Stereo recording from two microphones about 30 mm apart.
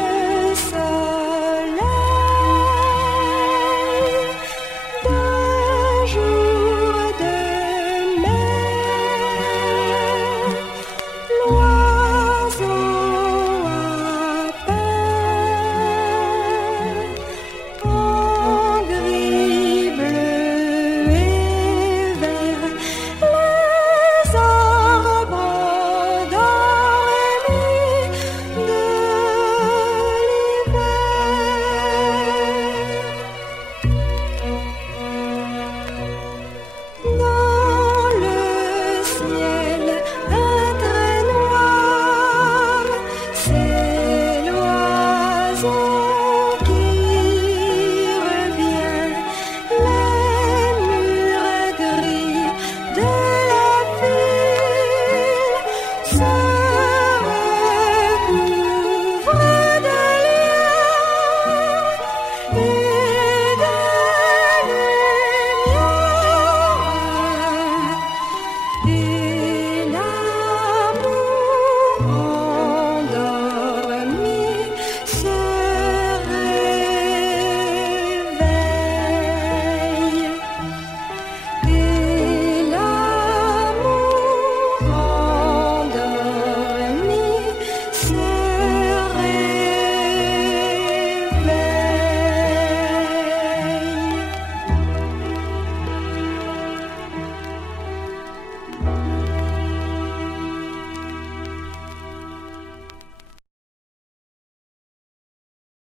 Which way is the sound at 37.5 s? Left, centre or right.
Left.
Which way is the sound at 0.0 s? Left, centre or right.
Left.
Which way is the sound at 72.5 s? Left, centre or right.
Centre.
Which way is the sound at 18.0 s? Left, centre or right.
Centre.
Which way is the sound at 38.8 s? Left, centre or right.
Left.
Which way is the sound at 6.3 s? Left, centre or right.
Centre.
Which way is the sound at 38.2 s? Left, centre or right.
Centre.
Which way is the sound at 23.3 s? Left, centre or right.
Left.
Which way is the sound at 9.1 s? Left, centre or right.
Left.